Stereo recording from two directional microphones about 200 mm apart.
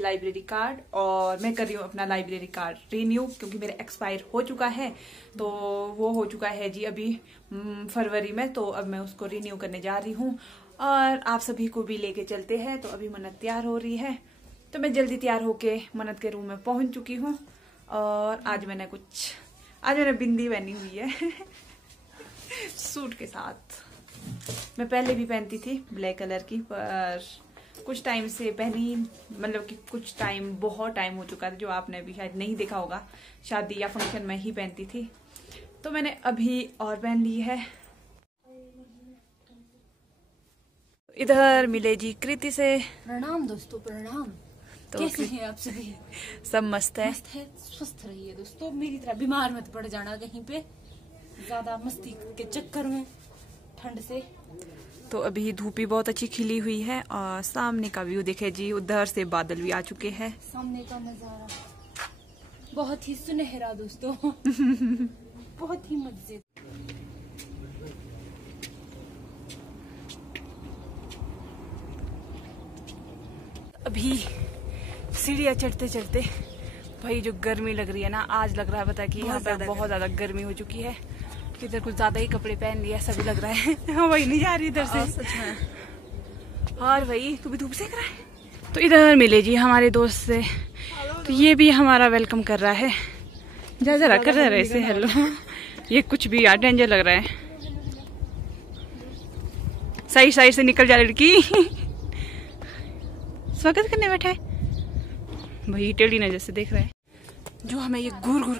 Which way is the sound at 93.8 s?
15° left (ahead or behind).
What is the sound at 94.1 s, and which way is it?
Speech, centre (ahead or behind).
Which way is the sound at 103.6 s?
Centre (ahead or behind).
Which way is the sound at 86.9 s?
Centre (ahead or behind).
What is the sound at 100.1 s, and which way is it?
Speech, centre (ahead or behind).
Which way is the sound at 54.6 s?
Centre (ahead or behind).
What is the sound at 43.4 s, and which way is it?
Speech, 5° right (ahead or behind).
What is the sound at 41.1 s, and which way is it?
A woman's voice, centre (ahead or behind).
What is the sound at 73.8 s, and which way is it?
Speech, 5° right (ahead or behind).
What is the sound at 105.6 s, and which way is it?
Speech, 5° left (ahead or behind).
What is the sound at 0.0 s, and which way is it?
Speech, 5° right (ahead or behind).